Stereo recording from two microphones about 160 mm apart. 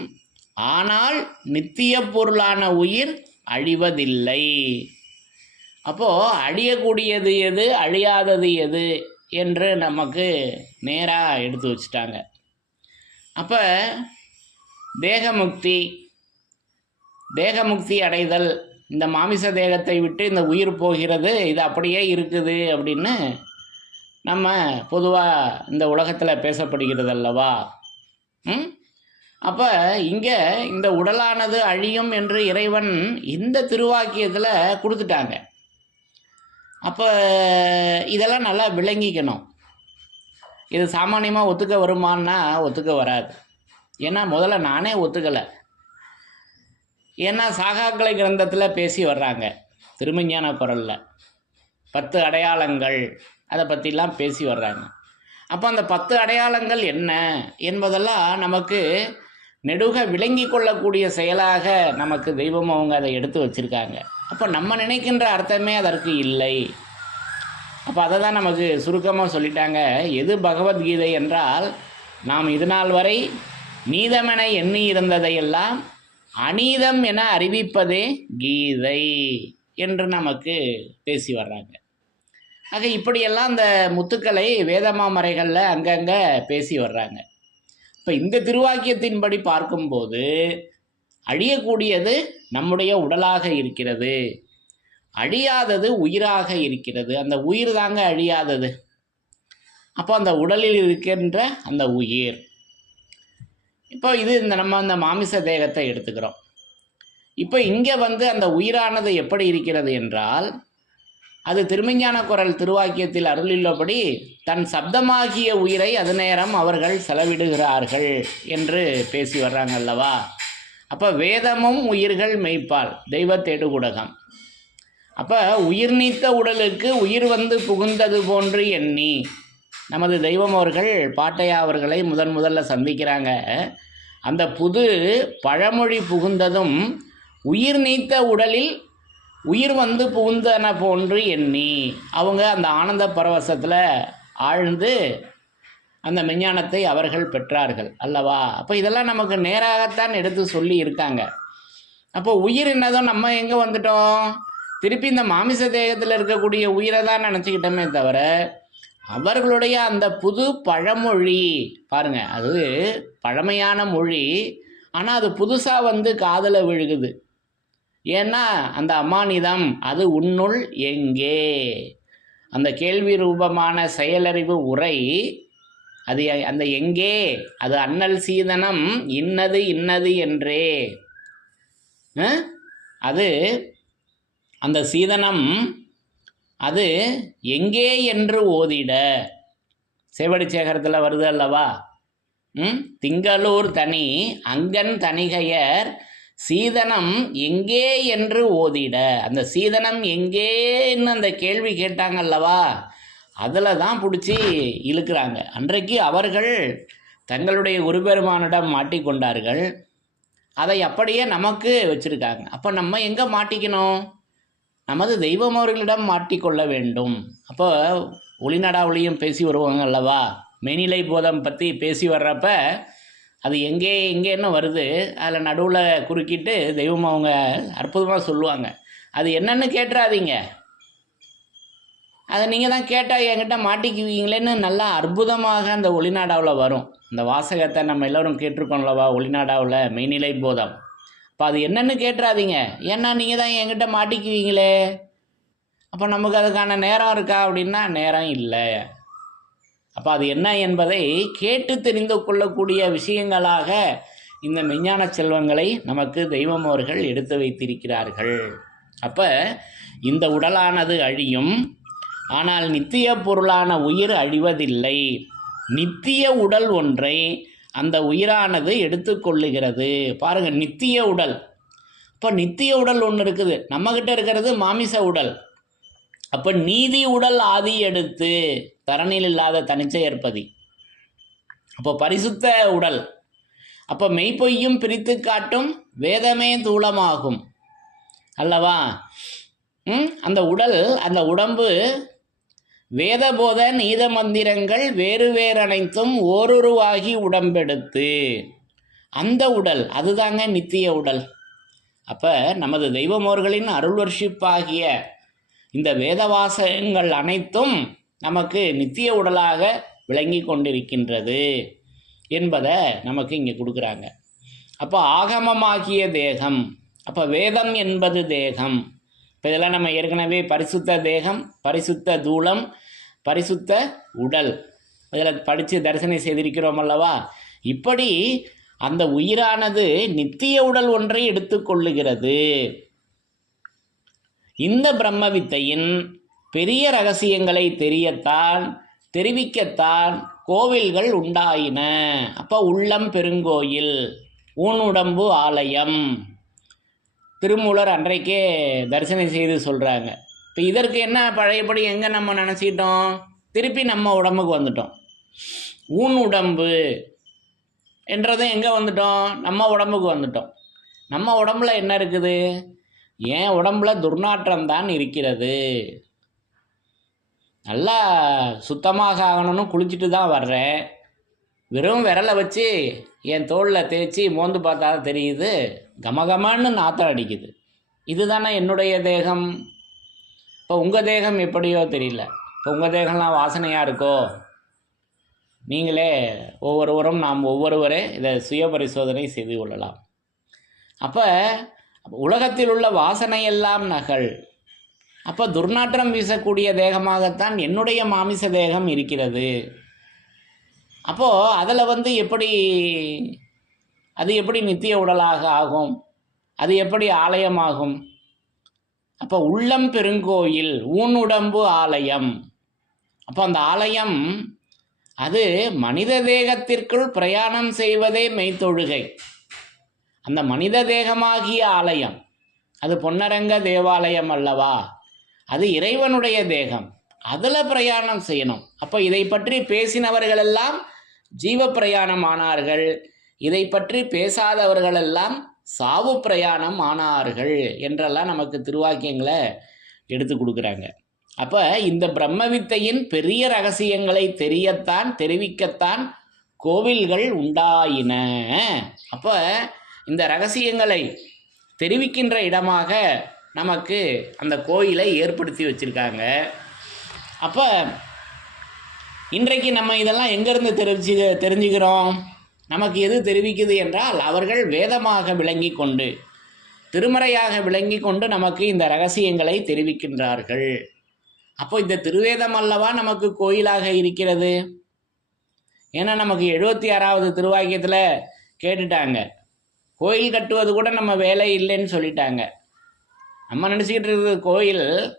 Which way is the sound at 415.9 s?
40° right (ahead or behind).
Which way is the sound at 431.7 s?
55° right (ahead or behind).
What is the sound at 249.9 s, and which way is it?
Speech, 45° right (ahead or behind).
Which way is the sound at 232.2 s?
40° right (ahead or behind).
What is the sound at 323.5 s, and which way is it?
A man's voice, 40° right (ahead or behind).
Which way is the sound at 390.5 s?
40° right (ahead or behind).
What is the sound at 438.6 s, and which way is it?
Speech, 50° right (ahead or behind).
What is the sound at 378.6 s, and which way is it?
A man's voice, 45° right (ahead or behind).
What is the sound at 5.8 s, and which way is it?
Speech, 45° right (ahead or behind).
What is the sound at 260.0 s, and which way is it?
Speech, 40° right (ahead or behind).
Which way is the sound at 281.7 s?
40° right (ahead or behind).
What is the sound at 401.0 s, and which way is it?
A man's voice, 40° right (ahead or behind).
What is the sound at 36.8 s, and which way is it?
A woman's voice, 45° right (ahead or behind).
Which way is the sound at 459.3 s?
45° right (ahead or behind).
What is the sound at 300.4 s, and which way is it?
Speech, 40° right (ahead or behind).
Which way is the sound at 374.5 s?
65° right (ahead or behind).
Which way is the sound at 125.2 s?
45° right (ahead or behind).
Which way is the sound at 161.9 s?
45° right (ahead or behind).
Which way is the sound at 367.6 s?
40° right (ahead or behind).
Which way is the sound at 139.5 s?
45° right (ahead or behind).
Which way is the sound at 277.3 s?
45° right (ahead or behind).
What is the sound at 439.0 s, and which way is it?
Speech, 60° right (ahead or behind).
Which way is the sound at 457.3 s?
45° right (ahead or behind).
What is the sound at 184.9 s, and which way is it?
A man's voice, 40° right (ahead or behind).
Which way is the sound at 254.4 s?
50° right (ahead or behind).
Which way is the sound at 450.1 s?
55° right (ahead or behind).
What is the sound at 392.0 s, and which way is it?
A man's voice, 40° right (ahead or behind).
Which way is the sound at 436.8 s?
50° right (ahead or behind).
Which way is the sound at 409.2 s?
40° right (ahead or behind).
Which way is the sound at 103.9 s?
45° right (ahead or behind).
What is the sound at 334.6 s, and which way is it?
A man's voice, 40° right (ahead or behind).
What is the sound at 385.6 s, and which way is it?
Speech, 45° right (ahead or behind).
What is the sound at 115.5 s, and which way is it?
Speech, 45° right (ahead or behind).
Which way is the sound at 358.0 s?
50° right (ahead or behind).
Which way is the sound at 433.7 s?
65° right (ahead or behind).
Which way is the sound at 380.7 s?
40° right (ahead or behind).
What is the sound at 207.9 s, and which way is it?
A man's voice, 45° right (ahead or behind).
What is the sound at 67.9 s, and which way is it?
Speech, 45° right (ahead or behind).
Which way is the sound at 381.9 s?
35° right (ahead or behind).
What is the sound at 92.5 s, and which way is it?
A man's voice, 40° right (ahead or behind).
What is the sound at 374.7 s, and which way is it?
A man's voice, 50° right (ahead or behind).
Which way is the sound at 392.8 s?
40° right (ahead or behind).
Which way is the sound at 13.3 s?
50° right (ahead or behind).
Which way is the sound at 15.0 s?
50° right (ahead or behind).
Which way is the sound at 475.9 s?
50° right (ahead or behind).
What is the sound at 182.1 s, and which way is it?
Speech, 40° right (ahead or behind).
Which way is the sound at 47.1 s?
45° right (ahead or behind).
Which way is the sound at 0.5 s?
50° right (ahead or behind).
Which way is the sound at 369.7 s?
40° right (ahead or behind).